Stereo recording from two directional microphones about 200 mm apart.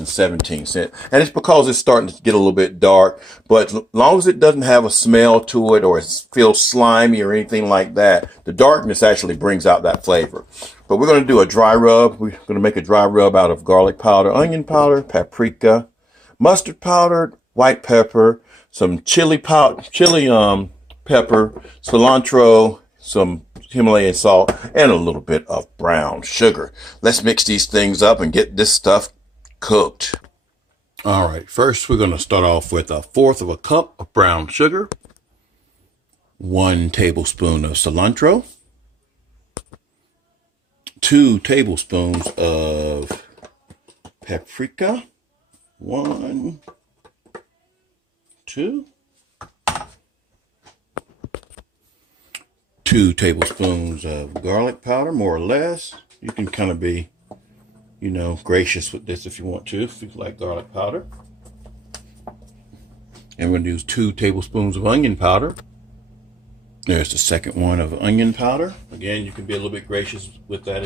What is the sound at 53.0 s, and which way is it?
Speech, 55° right (ahead or behind).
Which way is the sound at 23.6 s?
Centre (ahead or behind).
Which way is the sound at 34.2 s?
35° right (ahead or behind).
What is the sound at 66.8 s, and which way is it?
Speech, 35° right (ahead or behind).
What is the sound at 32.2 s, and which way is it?
Speech, 35° right (ahead or behind).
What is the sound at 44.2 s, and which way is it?
Speech, 45° right (ahead or behind).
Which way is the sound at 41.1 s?
50° right (ahead or behind).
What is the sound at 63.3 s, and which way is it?
Speech, 50° right (ahead or behind).